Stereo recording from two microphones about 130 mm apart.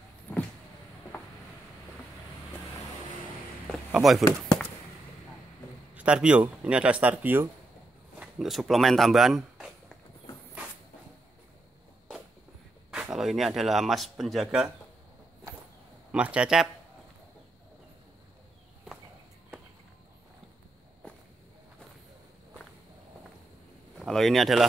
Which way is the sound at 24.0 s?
Centre (ahead or behind).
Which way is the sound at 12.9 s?
5° right (ahead or behind).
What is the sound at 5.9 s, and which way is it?
Speech, 10° right (ahead or behind).